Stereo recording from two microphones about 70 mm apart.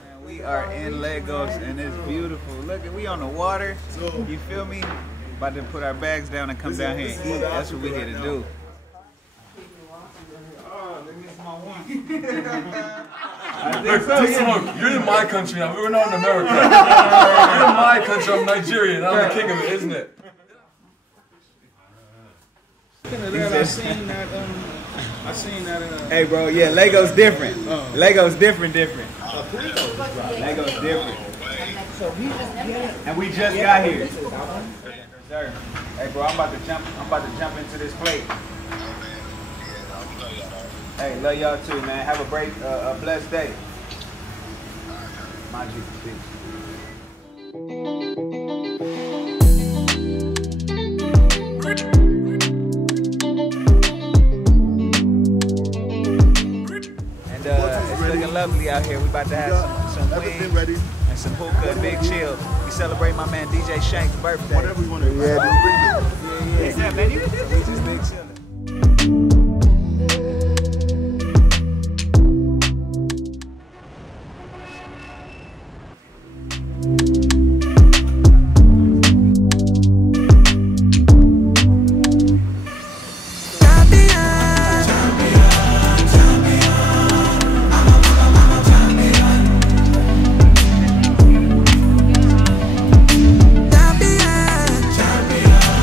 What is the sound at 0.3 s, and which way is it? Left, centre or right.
A man's voice, centre.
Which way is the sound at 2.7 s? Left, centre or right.
Centre.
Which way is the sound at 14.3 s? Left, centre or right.
Centre.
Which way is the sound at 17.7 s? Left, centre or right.
Centre.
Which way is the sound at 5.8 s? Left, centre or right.
Centre.